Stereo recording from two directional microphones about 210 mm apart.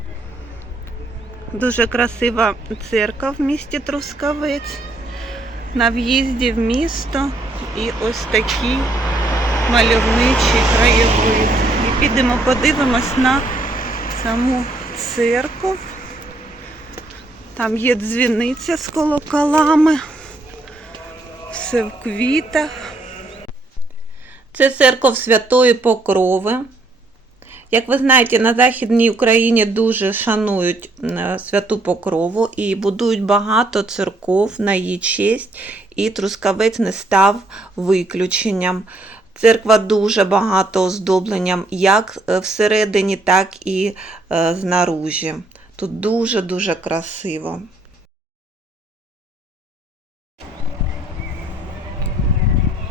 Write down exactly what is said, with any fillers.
Дуже красива церква в місті Трускавець. На в'їзді в місто і ось такий мальовничий краєвид. І підемо подивимось на саму церкву. Там є дзвіниця з колоколами. Все в квітах. Це церква Святої Покрови. Як ви знаєте, на Західній Україні дуже шанують Святу Покрову і будують багато церков на її честь, і Трускавець не став виключенням. Церква дуже багато оздобленням як всередині, так і знаружі. Тут дуже-дуже красиво.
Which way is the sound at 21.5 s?
5° left (ahead or behind).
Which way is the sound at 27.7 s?
10° right (ahead or behind).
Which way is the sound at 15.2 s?
Centre (ahead or behind).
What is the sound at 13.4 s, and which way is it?
Vehicle, 40° left (ahead or behind).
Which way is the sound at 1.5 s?
5° left (ahead or behind).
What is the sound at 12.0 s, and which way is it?
Speech, 5° left (ahead or behind).